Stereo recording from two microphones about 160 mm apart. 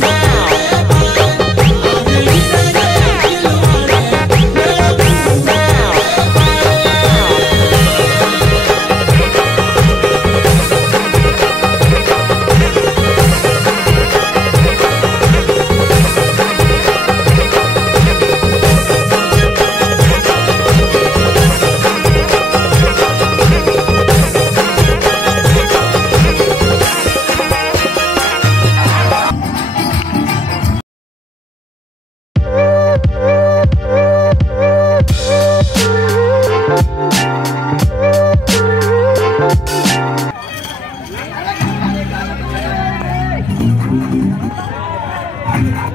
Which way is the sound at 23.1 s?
Centre (ahead or behind).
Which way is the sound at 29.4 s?
45° left (ahead or behind).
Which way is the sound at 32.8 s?
5° left (ahead or behind).